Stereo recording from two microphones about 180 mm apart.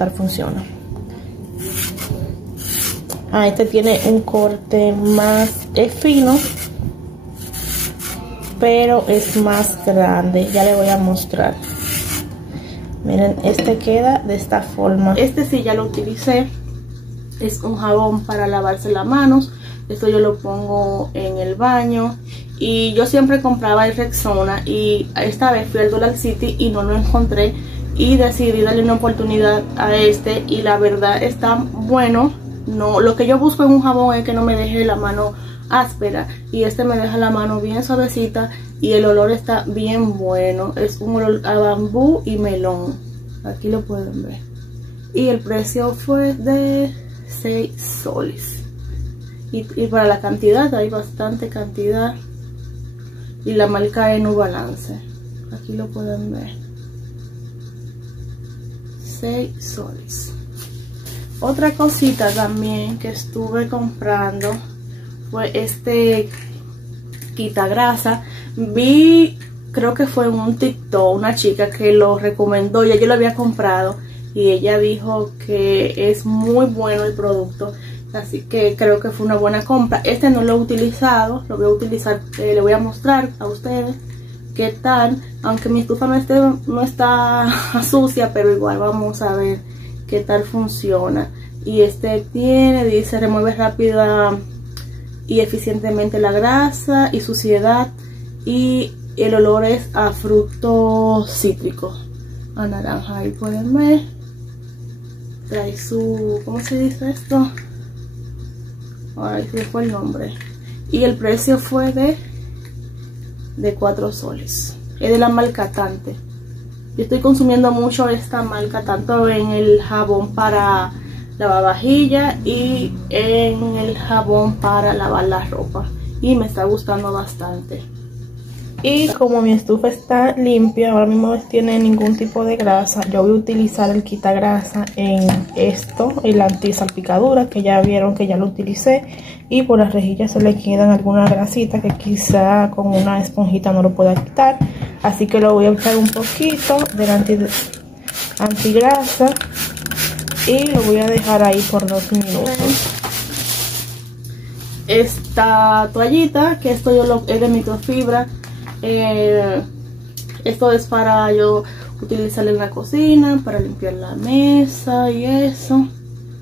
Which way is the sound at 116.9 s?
15° right (ahead or behind).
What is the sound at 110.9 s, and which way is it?
Speech, 15° right (ahead or behind).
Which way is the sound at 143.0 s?
5° left (ahead or behind).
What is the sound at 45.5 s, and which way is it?
Speech, 10° right (ahead or behind).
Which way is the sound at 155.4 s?
10° right (ahead or behind).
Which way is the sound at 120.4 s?
10° right (ahead or behind).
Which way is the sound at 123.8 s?
15° right (ahead or behind).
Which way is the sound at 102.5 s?
25° right (ahead or behind).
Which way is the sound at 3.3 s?
25° right (ahead or behind).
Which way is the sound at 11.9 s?
Centre (ahead or behind).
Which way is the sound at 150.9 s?
10° left (ahead or behind).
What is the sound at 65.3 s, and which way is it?
Speech, 10° right (ahead or behind).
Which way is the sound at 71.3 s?
10° right (ahead or behind).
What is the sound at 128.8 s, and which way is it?
Speech, 5° left (ahead or behind).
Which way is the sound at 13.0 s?
25° right (ahead or behind).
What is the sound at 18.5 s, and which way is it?
Speech, 10° right (ahead or behind).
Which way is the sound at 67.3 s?
10° right (ahead or behind).